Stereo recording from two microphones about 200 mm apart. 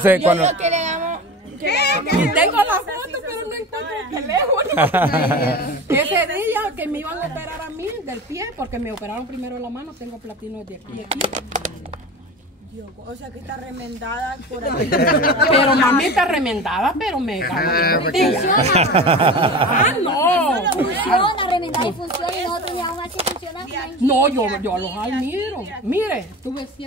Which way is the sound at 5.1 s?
50° left (ahead or behind).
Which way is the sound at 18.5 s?
30° right (ahead or behind).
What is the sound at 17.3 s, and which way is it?
Speech, 50° left (ahead or behind).